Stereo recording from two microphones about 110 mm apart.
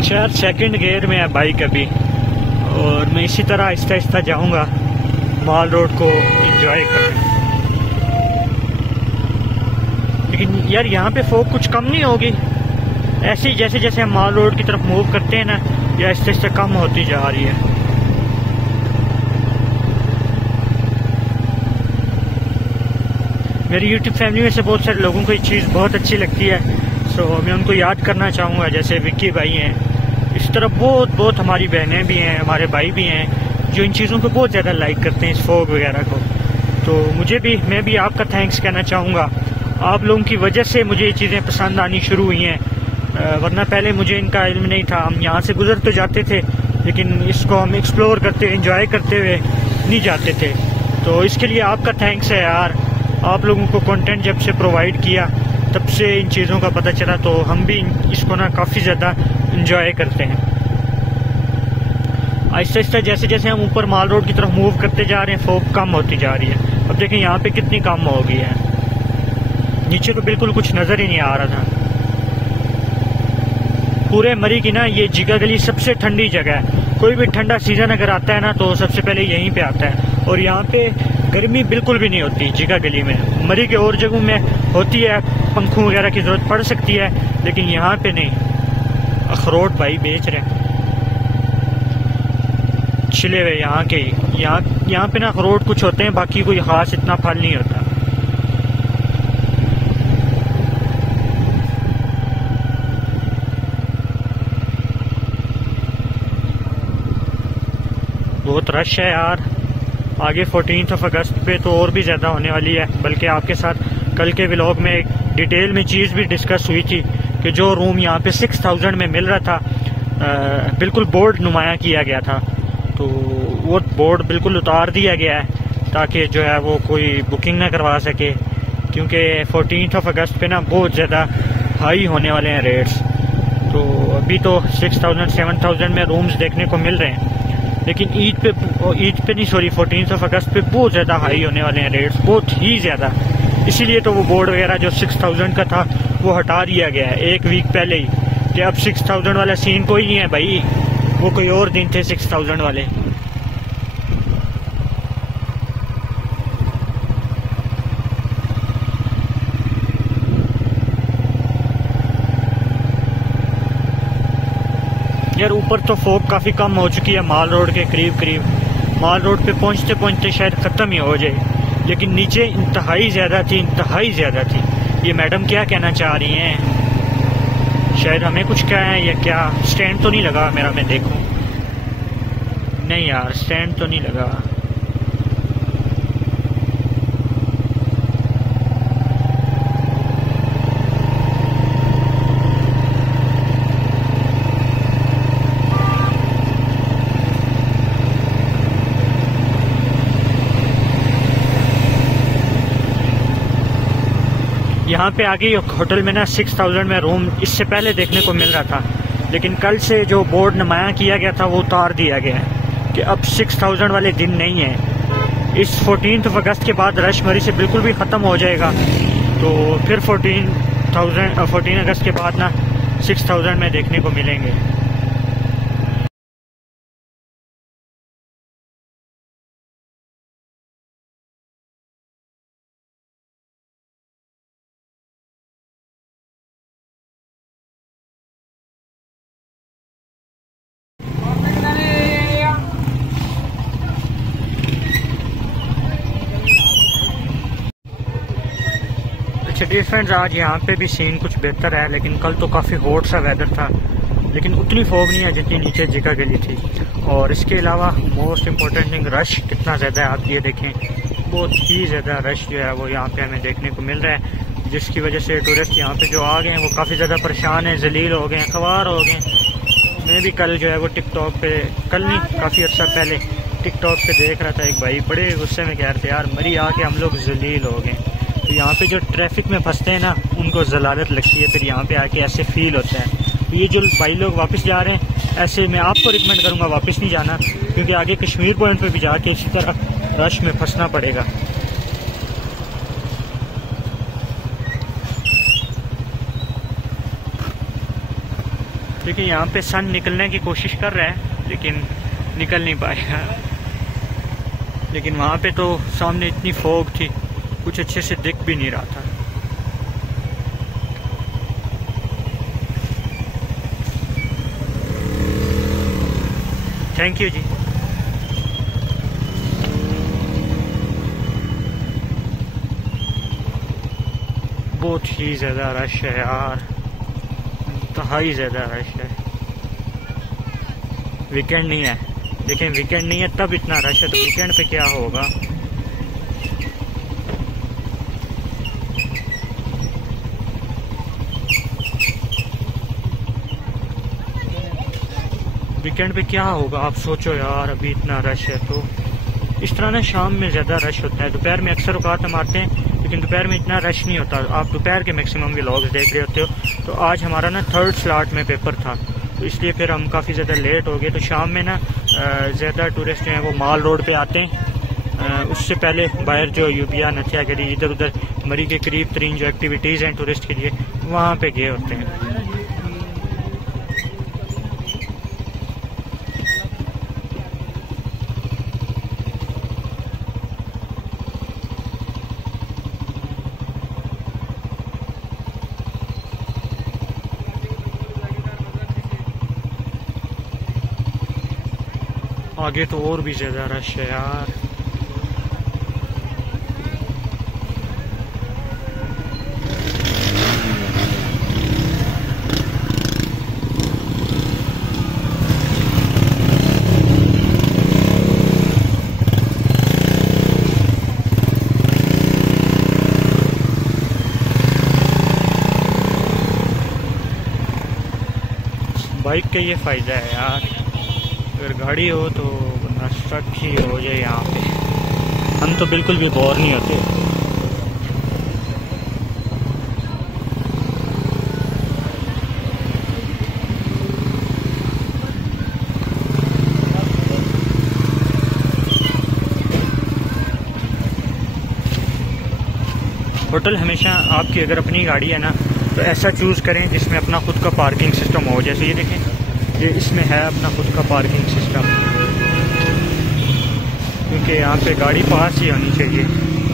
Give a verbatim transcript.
चार second gear में है बाइक अभी, और मैं इसी तरह आहिस्ता आहिस्ता जाऊंगा मॉल रोड को एंजॉय करने। लेकिन यार यहाँ पे फोक कुछ कम नहीं होगी, ऐसे ही जैसे जैसे हम मॉल रोड की तरफ मूव करते हैं ना, ये आहिस्ते आहिस्ते कम होती जा रही है। मेरी यूट्यूब फैमिली में से बहुत सारे लोगों को ये चीज़ बहुत अच्छी लगती है, सो मैं उनको याद करना चाहूँगा। जैसे विक्की भाई हैं, इस तरह बहुत बहुत हमारी बहनें भी हैं, हमारे भाई भी हैं जो इन चीज़ों को बहुत ज़्यादा लाइक करते हैं, इस फोग वगैरह को। तो मुझे भी मैं भी आपका थैंक्स कहना चाहूँगा, आप लोगों की वजह से मुझे ये चीज़ें पसंद आनी शुरू हुई हैं, वरना पहले मुझे इनका इल्म नहीं था। हम यहाँ से गुजर तो जाते थे, लेकिन इसको हम एक्सप्लोर करते हुए इंजॉय करते हुए नहीं जाते थे। तो इसके लिए आपका थैंक्स है यार, आप लोगों को कंटेंट जब से प्रोवाइड किया तब से इन चीज़ों का पता चला, तो हम भी इसको ना काफ़ी ज़्यादा इंजॉय करते हैं। आहिस्ता आहिस्ता जैसे जैसे हम ऊपर माल रोड की तरफ मूव करते जा रहे हैं, फोग कम होती जा रही है। अब देखें यहाँ पे कितनी कम हो गई है, नीचे तो बिल्कुल कुछ नज़र ही नहीं आ रहा था। पूरे मरी की ना ये जिगा गली सबसे ठंडी जगह है, कोई भी ठंडा सीजन अगर आता है ना तो सबसे पहले यहीं पे आता है, और यहाँ पे गर्मी बिल्कुल भी नहीं होती जिगा गली में। मरी के और जगहों में होती है, पंखों वगैरह की जरूरत पड़ सकती है, लेकिन यहाँ पे नहीं। अखरोट भाई बेच रहे हैं छिले हुए यहाँ के, यहाँ यहाँ पे ना अखरोट कुछ होते हैं, बाकी कोई खास इतना फल नहीं होता। बहुत रश है यार, आगे फोर्टीन्थ ऑफ अगस्त पे तो और भी ज़्यादा होने वाली है। बल्कि आपके साथ कल के व्लॉग में एक डिटेल में चीज़ भी डिस्कस हुई थी कि जो रूम यहाँ पे सिक्स थाउजेंड में मिल रहा था, आ, बिल्कुल बोर्ड नुमाया किया गया था, तो वो बोर्ड बिल्कुल उतार दिया गया है ताकि जो है वो कोई बुकिंग ना करवा सके, क्योंकि फोर्टीन्थ ऑफ अगस्त पे ना बहुत ज़्यादा हाई होने वाले हैं रेट्स। तो अभी तो सिक्स थाउजेंड सेवन थाउजेंड में रूम्स देखने को मिल रहे हैं, लेकिन ईद पे ईद पे नहीं सॉरी फोर्टीन्थ ऑफ अगस्त पे बहुत ज़्यादा हाई होने वाले हैं रेट्स, बहुत ही ज़्यादा। इसीलिए तो वो बोर्ड वगैरह जो सिक्स थाउजेंड का था वो हटा दिया गया है एक वीक पहले ही, कि अब सिक्स थाउजेंड वाला सीन कोई नहीं है भाई, वो कोई और दिन थे सिक्स थाउजेंड वाले। यार ऊपर तो फोग काफ़ी कम हो चुकी है, माल रोड के करीब करीब, माल रोड पे पहुंचते पहुंचते शायद ख़त्म ही हो जाए, लेकिन नीचे इंतहाई ज़्यादा थी, इंतहाई ज़्यादा थी। ये मैडम क्या कहना चाह रही हैं, शायद हमें कुछ क्या है या क्या? स्टैंड तो नहीं लगा मेरा, मैं देखूं। नहीं यार स्टैंड तो नहीं लगा। यहाँ पे आगे होटल में ना सिक्स थाउजेंड में रूम इससे पहले देखने को मिल रहा था, लेकिन कल से जो बोर्ड नुमाया किया गया था वो उतार दिया गया है कि अब सिक्स थाउजेंड वाले दिन नहीं है। इस फोर्टीन्थ ऑफ अगस्त के बाद रश मरी से बिल्कुल भी ख़त्म हो जाएगा, तो फिर फोर्टीन थाउजेंड फोर्टीन अगस्त के बाद ना सिक्स थाउजेंड में देखने को मिलेंगे। डियर फ्रेंड्स, आज यहाँ पे भी सीन कुछ बेहतर है, लेकिन कल तो काफ़ी हॉट सा वेदर था, लेकिन उतनी फॉग नहीं है जितनी नीचे जिका गली थी। और इसके अलावा मोस्ट इम्पोर्टेंट थिंग, रश कितना ज़्यादा है आप ये देखें, बहुत ही ज़्यादा रश जो है वो यहाँ पे हमें देखने को मिल रहा है, जिसकी वजह से टूरिस्ट यहाँ पे जो आ गए हैं वो काफ़ी ज़्यादा परेशान हैं, जलील हो गए हैं, ख्वार हो गए। मैं भी कल जो है वो टिकटॉक पे, कल नहीं काफ़ी अर्सा पहले टिकटॉक पे देख रहा था, एक भाई बड़े गुस्से में कह रहे थे यार मरी आके हम लोग जलील हो गए। तो यहाँ पे जो ट्रैफिक में फंसते हैं ना उनको जलालत लगती है, फिर यहाँ पे आके ऐसे फील होता है। तो ये जो भाई लोग वापस जा रहे हैं, ऐसे मैं आपको रिकमेंड करूँगा वापस नहीं जाना, क्योंकि आगे कश्मीर पॉइंट पे भी जाके इसी तरह रश में फंसना पड़ेगा। देखिए यहाँ पे सन निकलने की कोशिश कर रहा है, लेकिन निकल नहीं पाएगा। लेकिन वहाँ पे तो सामने इतनी फॉग थी, कुछ अच्छे से दिख भी नहीं रहा था। थैंक यू जी। बहुत ही ज्यादा रश है यार, इंतहाई ज्यादा रश है। वीकेंड नहीं है, देखें वीकेंड नहीं है तब इतना रश है, तो वीकेंड पे क्या होगा। वीकेंड पे क्या होगा आप सोचो यार, अभी इतना रश है। तो इस तरह ना शाम में ज़्यादा रश होता है, दोपहर में अक्सर औकात हम आते हैं, लेकिन दोपहर में इतना रश नहीं होता। आप दोपहर के मैक्सिमम व्लॉग्स देख रहे होते हो। तो आज हमारा ना थर्ड स्लॉट में पेपर था, तो इसलिए फिर हम काफ़ी ज़्यादा लेट हो गए। तो शाम में ना ज़्यादा टूरिस्ट जो हैं वो माल रोड पे आते हैं, उससे पहले बाहर जो यूबिया नथिया गली इधर उधर मरी के करीब तरीन जो एक्टिविटीज़ हैं टूरिस्ट के लिए, वहाँ पे गए होते हैं। आगे तो और भी ज्यादा रश है यार। बाइक का ये फायदा है यार, अगर गाड़ी हो तो बंदा स्ट्रक ही हो जाए यहाँ पे, हम तो बिल्कुल भी बोर नहीं होते। होटल हमेशा आपकी अगर अपनी गाड़ी है ना तो ऐसा चूज़ करें जिसमें अपना खुद का पार्किंग सिस्टम हो। जैसे ये देखें, ये इसमें है अपना खुद का पार्किंग सिस्टम, क्योंकि यहाँ पे गाड़ी पास ही होनी चाहिए।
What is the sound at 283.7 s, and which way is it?
Speech, 45° left (ahead or behind).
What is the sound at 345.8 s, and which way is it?
Speech, 45° left (ahead or behind).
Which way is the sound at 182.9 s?
Centre (ahead or behind).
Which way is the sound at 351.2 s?
50° left (ahead or behind).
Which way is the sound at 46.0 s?
20° left (ahead or behind).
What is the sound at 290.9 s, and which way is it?
Speech, 40° left (ahead or behind).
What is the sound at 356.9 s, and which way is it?
Speech, 20° left (ahead or behind).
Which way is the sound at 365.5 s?
90° left.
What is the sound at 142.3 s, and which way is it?
Speech, 15° left (ahead or behind).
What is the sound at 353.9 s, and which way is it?
Speech, 45° left (ahead or behind).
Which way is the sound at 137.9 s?
5° left (ahead or behind).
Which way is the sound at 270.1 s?
35° left (ahead or behind).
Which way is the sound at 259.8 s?
30° left (ahead or behind).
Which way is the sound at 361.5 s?
35° left (ahead or behind).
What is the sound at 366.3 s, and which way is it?
Speech, 75° left (ahead or behind).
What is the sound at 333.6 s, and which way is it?
Speech, 25° left (ahead or behind).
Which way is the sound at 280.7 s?
40° left (ahead or behind).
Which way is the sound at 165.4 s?
20° right (ahead or behind).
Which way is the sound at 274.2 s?
35° left (ahead or behind).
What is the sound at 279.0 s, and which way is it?
Speech, 45° left (ahead or behind).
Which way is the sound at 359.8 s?
30° left (ahead or behind).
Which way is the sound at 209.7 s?
25° left (ahead or behind).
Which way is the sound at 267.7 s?
40° left (ahead or behind).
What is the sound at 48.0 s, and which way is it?
Speech, 15° left (ahead or behind).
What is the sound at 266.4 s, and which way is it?
Speech, 30° left (ahead or behind).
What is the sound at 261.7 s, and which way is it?
Speech, 35° left (ahead or behind).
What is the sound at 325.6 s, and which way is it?
Speech, 25° left (ahead or behind).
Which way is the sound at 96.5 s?
10° left (ahead or behind).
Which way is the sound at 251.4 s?
30° left (ahead or behind).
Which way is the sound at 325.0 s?
40° left (ahead or behind).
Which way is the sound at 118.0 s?
15° left (ahead or behind).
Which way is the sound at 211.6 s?
30° left (ahead or behind).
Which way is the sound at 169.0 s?
Centre (ahead or behind).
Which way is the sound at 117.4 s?
Centre (ahead or behind).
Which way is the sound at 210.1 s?
15° left (ahead or behind).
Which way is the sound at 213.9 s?
15° left (ahead or behind).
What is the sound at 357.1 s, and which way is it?
Speech, 40° left (ahead or behind).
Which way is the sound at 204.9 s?
5° left (ahead or behind).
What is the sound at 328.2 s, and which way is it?
Speech, 30° left (ahead or behind).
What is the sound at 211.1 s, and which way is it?
Speech, centre (ahead or behind).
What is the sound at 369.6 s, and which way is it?
Speech, 35° left (ahead or behind).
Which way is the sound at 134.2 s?
5° left (ahead or behind).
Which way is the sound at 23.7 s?
5° left (ahead or behind).